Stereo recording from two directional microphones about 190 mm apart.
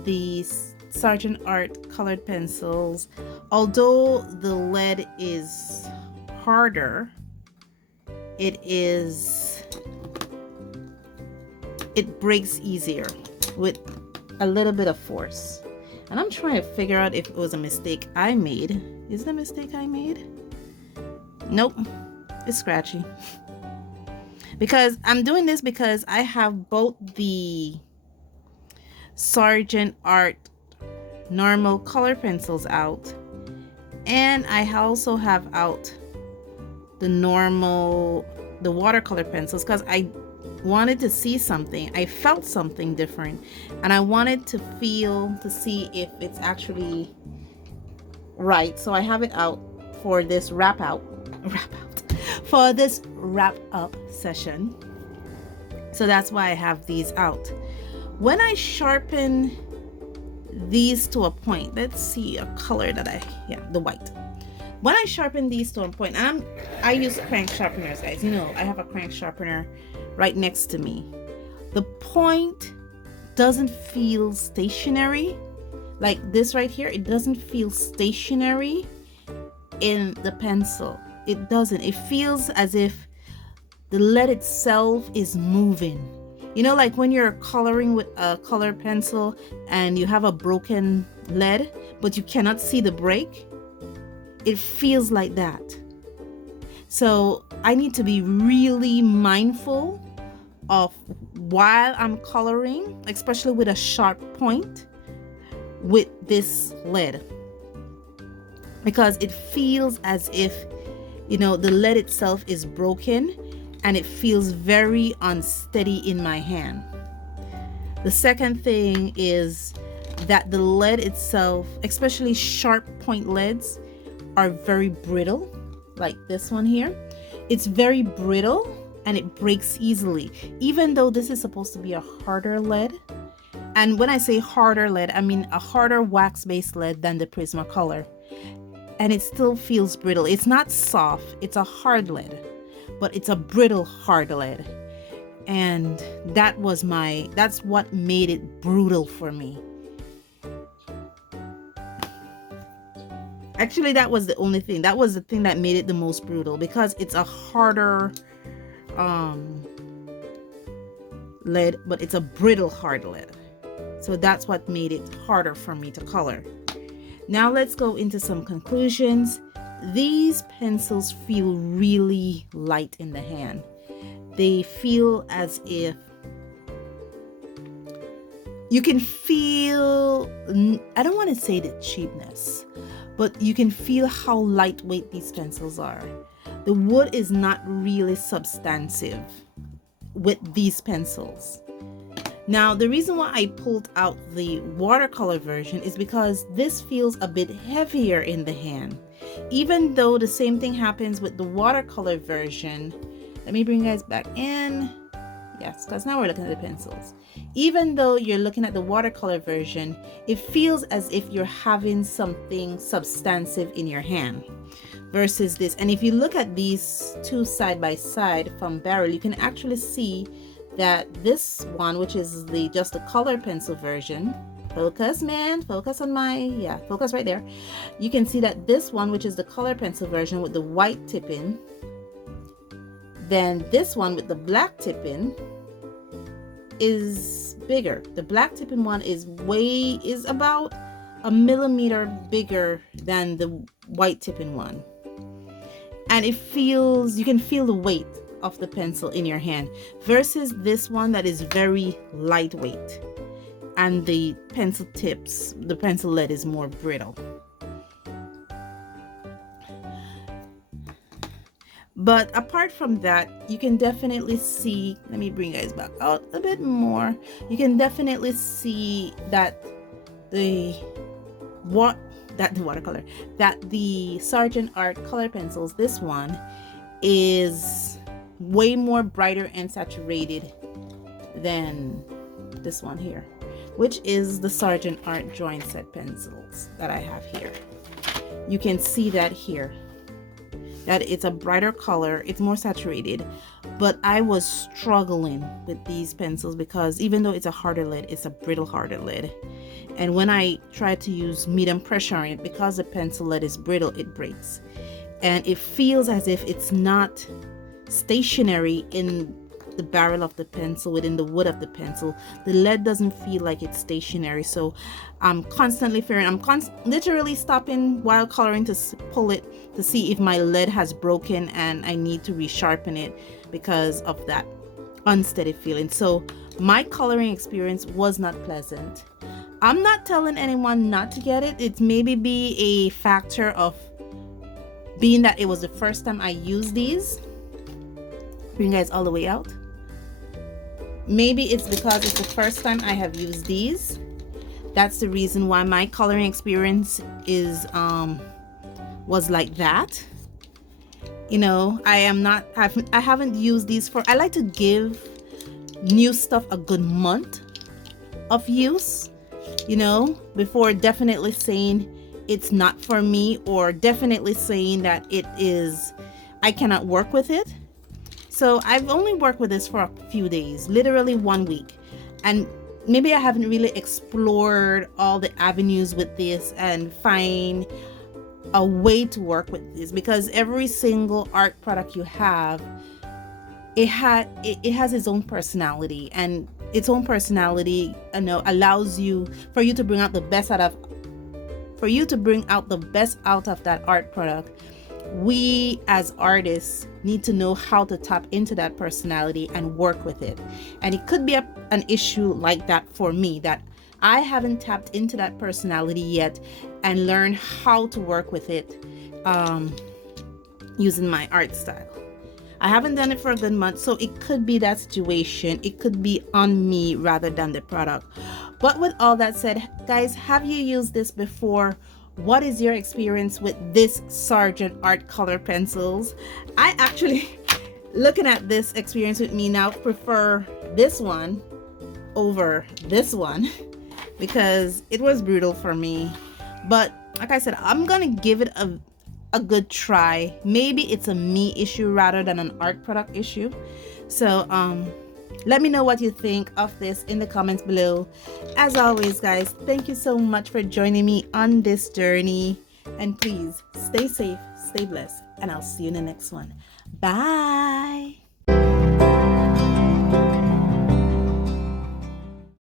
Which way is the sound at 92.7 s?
45° left (ahead or behind).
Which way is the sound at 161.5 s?
50° left (ahead or behind).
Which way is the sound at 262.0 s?
45° left (ahead or behind).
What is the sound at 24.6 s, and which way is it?
A woman's voice, 60° left (ahead or behind).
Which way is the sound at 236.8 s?
25° left (ahead or behind).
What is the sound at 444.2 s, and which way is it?
A woman's voice, 45° left (ahead or behind).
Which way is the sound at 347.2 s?
40° left (ahead or behind).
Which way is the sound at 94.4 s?
45° left (ahead or behind).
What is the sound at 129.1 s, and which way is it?
Speech, 40° left (ahead or behind).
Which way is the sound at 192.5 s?
45° left (ahead or behind).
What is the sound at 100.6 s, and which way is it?
A woman's voice, 45° left (ahead or behind).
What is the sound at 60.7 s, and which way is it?
Speech, 50° left (ahead or behind).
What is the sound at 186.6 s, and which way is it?
Speech, 50° left (ahead or behind).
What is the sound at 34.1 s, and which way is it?
A woman's voice, 55° left (ahead or behind).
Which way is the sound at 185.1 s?
35° left (ahead or behind).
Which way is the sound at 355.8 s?
40° left (ahead or behind).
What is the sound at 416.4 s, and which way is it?
Speech, 30° left (ahead or behind).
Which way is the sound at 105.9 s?
45° left (ahead or behind).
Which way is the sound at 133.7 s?
45° left (ahead or behind).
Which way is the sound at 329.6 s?
45° left (ahead or behind).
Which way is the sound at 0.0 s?
35° left (ahead or behind).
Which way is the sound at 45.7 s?
30° left (ahead or behind).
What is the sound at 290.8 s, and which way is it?
Speech, 35° left (ahead or behind).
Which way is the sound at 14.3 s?
25° left (ahead or behind).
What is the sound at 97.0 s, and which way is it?
A woman's voice, 45° left (ahead or behind).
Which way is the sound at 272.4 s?
40° left (ahead or behind).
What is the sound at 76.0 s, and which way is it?
Speech, 35° left (ahead or behind).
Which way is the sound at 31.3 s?
60° left (ahead or behind).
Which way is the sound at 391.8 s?
40° left (ahead or behind).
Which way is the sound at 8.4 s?
50° left (ahead or behind).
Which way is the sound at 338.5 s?
45° left (ahead or behind).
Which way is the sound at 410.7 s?
45° left (ahead or behind).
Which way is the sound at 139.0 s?
45° left (ahead or behind).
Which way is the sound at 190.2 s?
55° left (ahead or behind).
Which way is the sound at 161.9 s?
55° left (ahead or behind).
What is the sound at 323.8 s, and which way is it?
A woman's voice, 40° left (ahead or behind).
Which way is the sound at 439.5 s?
35° left (ahead or behind).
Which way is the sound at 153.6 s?
40° left (ahead or behind).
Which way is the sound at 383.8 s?
35° left (ahead or behind).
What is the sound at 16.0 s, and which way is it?
A woman's voice, 20° left (ahead or behind).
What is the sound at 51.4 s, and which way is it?
Speech, 40° left (ahead or behind).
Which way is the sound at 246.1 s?
40° left (ahead or behind).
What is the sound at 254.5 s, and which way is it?
Speech, 45° left (ahead or behind).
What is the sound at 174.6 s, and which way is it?
Speech, 45° left (ahead or behind).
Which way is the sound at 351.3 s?
40° left (ahead or behind).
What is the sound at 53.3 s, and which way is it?
Speech, 35° left (ahead or behind).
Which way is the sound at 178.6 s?
45° left (ahead or behind).